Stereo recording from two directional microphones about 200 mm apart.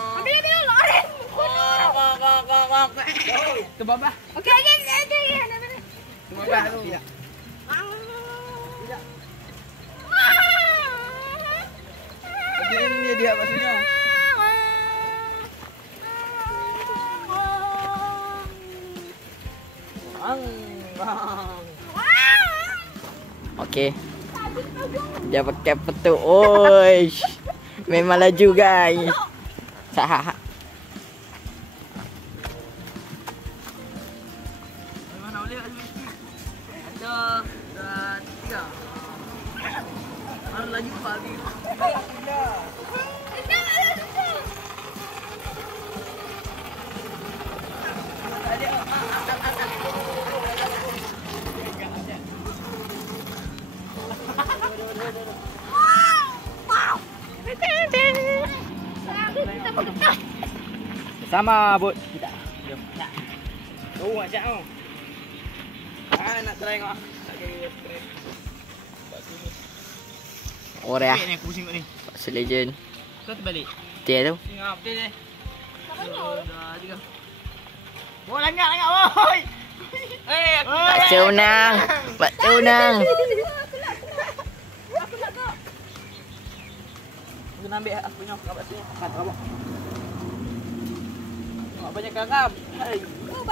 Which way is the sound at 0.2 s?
35° left (ahead or behind).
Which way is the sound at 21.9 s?
15° left (ahead or behind).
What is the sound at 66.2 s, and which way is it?
Vehicle, 25° left (ahead or behind).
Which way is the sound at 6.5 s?
55° left (ahead or behind).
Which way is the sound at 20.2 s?
20° right (ahead or behind).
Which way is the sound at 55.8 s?
20° left (ahead or behind).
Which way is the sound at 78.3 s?
15° left (ahead or behind).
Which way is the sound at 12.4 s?
50° left (ahead or behind).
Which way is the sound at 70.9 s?
10° left (ahead or behind).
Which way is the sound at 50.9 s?
5° left (ahead or behind).